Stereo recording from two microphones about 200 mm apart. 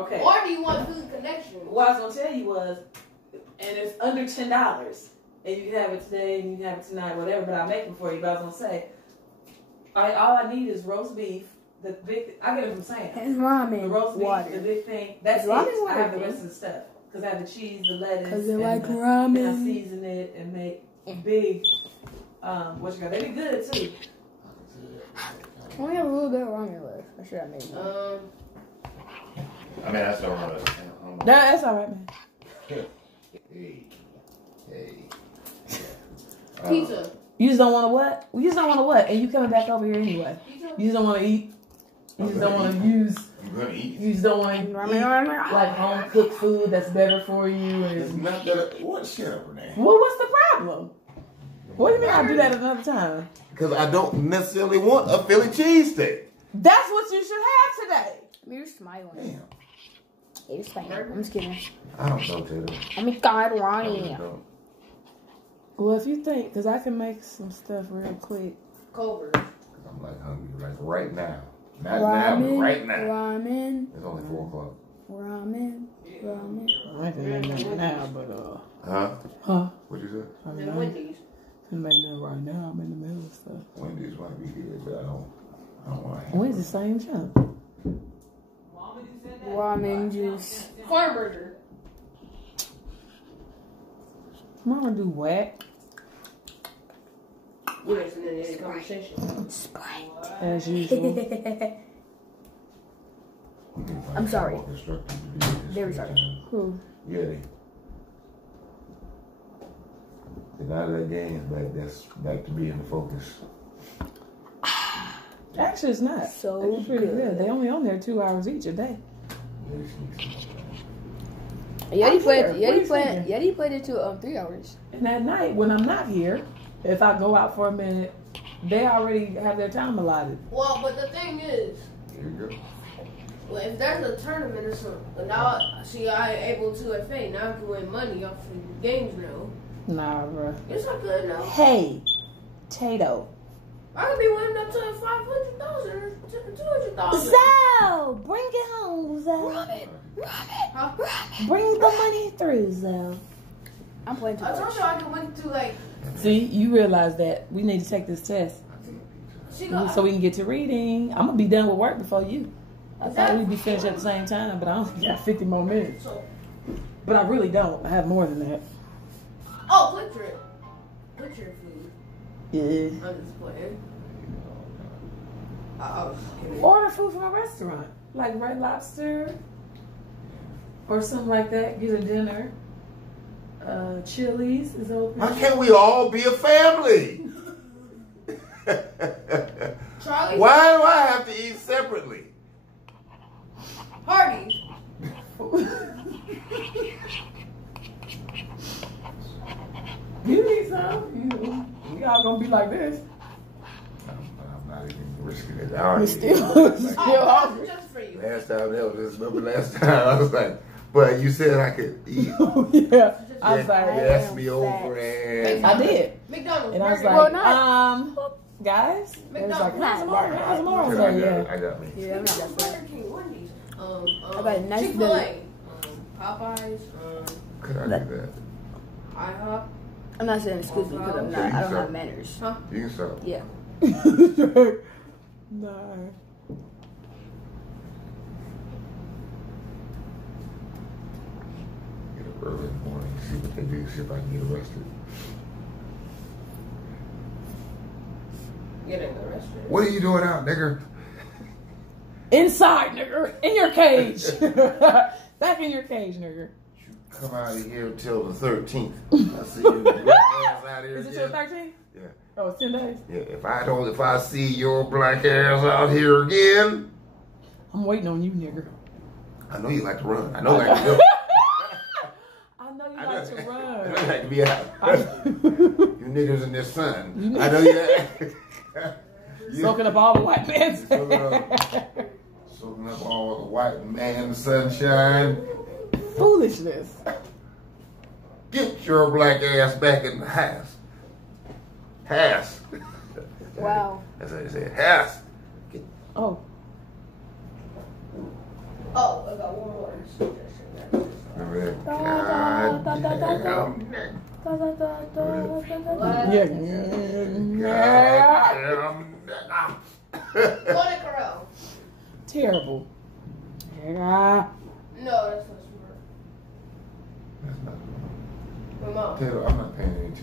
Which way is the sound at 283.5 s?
15° right (ahead or behind).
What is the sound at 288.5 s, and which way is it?
Speech, 15° right (ahead or behind).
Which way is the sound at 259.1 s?
30° right (ahead or behind).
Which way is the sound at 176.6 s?
50° right (ahead or behind).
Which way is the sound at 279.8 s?
35° right (ahead or behind).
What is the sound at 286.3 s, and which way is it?
Speech, 35° right (ahead or behind).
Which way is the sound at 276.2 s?
10° right (ahead or behind).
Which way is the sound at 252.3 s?
30° right (ahead or behind).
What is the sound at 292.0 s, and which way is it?
Speech, centre (ahead or behind).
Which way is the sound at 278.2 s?
20° right (ahead or behind).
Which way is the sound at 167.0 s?
40° right (ahead or behind).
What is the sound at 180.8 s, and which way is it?
A woman's voice, 45° right (ahead or behind).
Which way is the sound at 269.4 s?
15° right (ahead or behind).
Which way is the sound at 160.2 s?
35° right (ahead or behind).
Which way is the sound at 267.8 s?
30° right (ahead or behind).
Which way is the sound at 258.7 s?
10° right (ahead or behind).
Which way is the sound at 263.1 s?
Centre (ahead or behind).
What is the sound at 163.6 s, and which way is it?
Speech, 35° right (ahead or behind).